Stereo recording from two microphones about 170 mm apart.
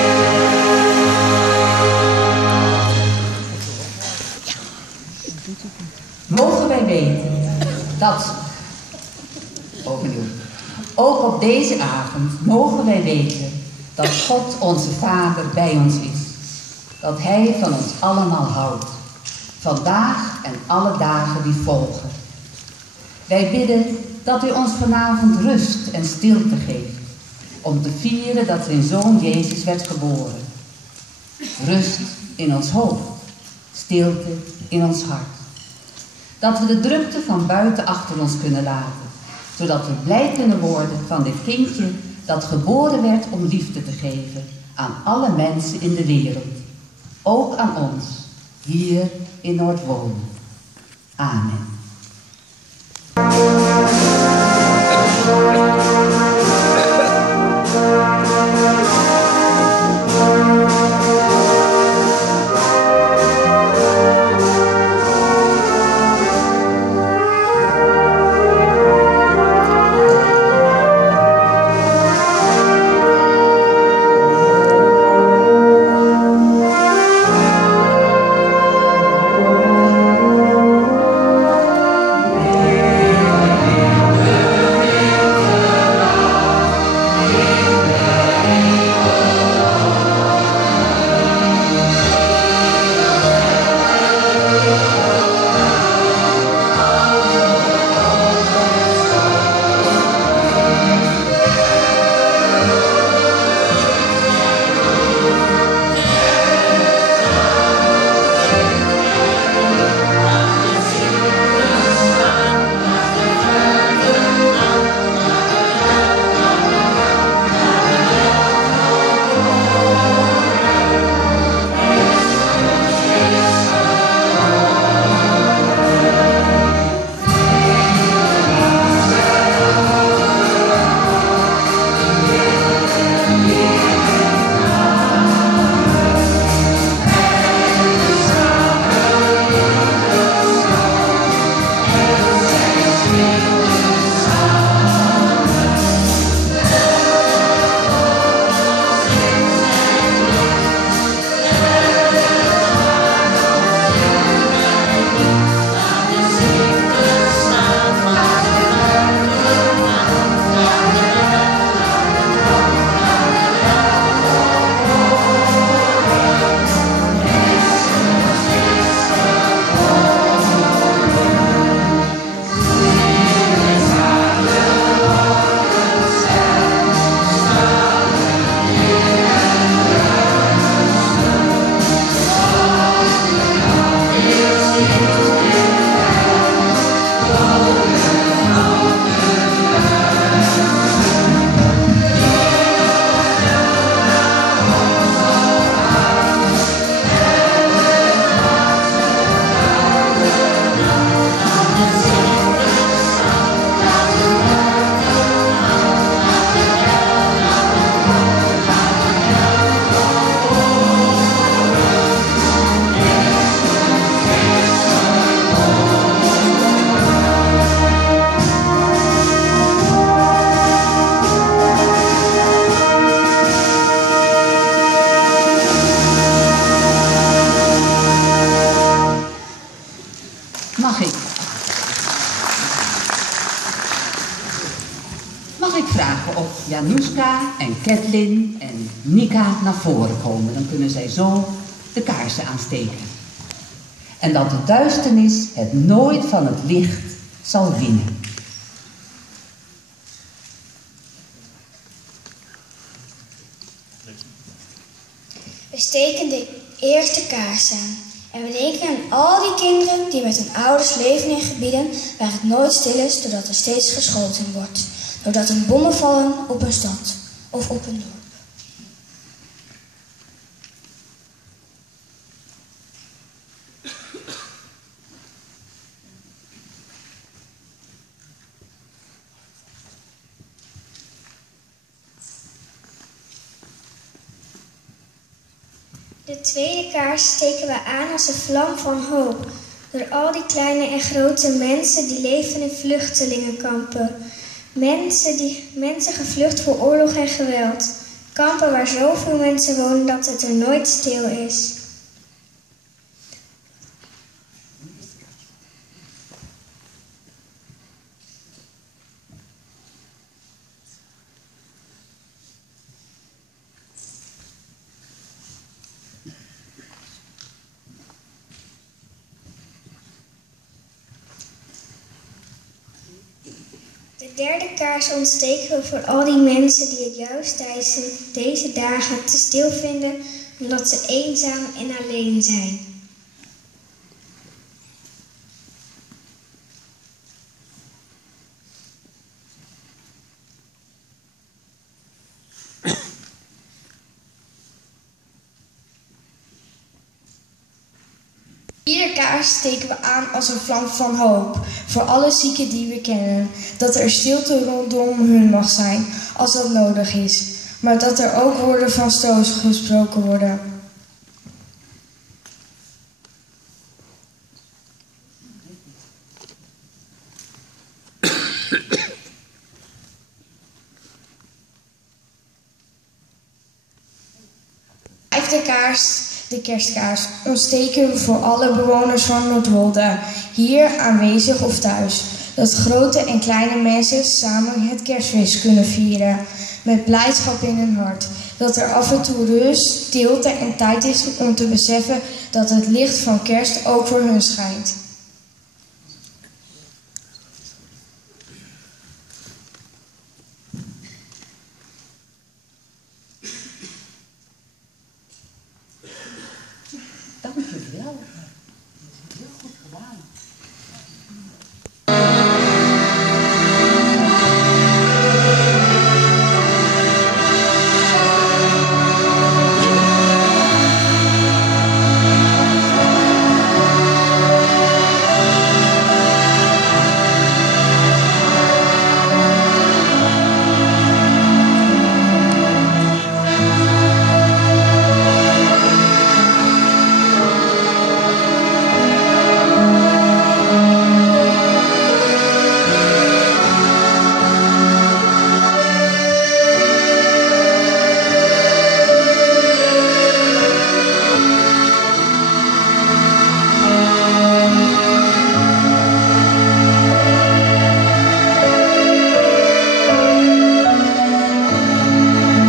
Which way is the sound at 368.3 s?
25° right (ahead or behind).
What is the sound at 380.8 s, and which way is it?
A woman's voice, 35° left (ahead or behind).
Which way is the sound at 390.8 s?
50° left (ahead or behind).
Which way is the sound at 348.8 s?
55° left (ahead or behind).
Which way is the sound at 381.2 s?
55° left (ahead or behind).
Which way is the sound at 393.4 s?
50° left (ahead or behind).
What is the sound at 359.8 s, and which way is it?
Speech, 40° left (ahead or behind).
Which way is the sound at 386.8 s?
45° left (ahead or behind).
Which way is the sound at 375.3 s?
55° left (ahead or behind).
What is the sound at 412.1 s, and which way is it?
Music, 45° left (ahead or behind).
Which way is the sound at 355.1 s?
40° left (ahead or behind).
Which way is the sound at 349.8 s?
50° left (ahead or behind).